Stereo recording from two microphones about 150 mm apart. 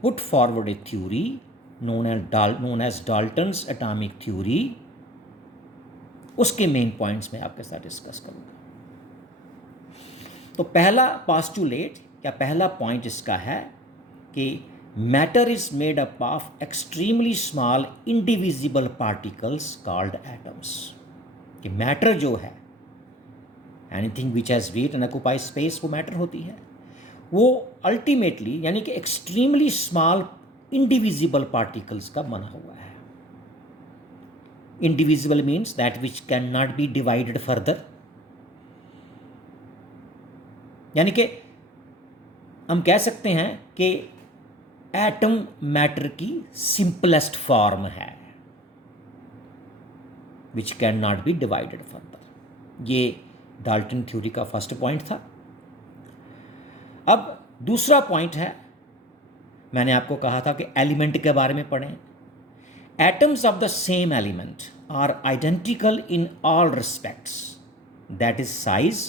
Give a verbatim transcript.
put forward a theory known as, Dal- known as Dalton's atomic theory. उसके main points मैं आपके साथ discuss करूँगा। तो पहला पोस्टुलेट या पहला पॉइंट इसका है कि matter is made up of extremely small indivisible particles called atoms. कि मैटर जो है, anything which has wait and occupy space, वो मैटर होती है। वो अल्टीमेटली यानी कि एक्सट्रीमली स्मॉल इंडिविजिबल पार्टिकल्स का बना हुआ है। Indivisible means that which can not be divided further, यानी कि हम कह सकते हैं कि एटम मैटर की सिंपलेस्ट फॉर्म है which can not be divided further. ये डाल्टन थ्योरी का फर्स्ट पॉइंट था। अब दूसरा पॉइंट है, मैंने आपको कहा था कि एलिमेंट के बारे में पढ़ें। Atoms of the same element are identical in all respects, that is size,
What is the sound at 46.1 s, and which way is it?
Speech, 45° left (ahead or behind).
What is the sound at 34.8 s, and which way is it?
Speech, 45° left (ahead or behind).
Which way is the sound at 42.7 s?
45° left (ahead or behind).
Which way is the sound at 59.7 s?
50° left (ahead or behind).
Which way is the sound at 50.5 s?
45° left (ahead or behind).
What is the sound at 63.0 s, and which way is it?
Speech, 50° left (ahead or behind).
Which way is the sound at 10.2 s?
50° left (ahead or behind).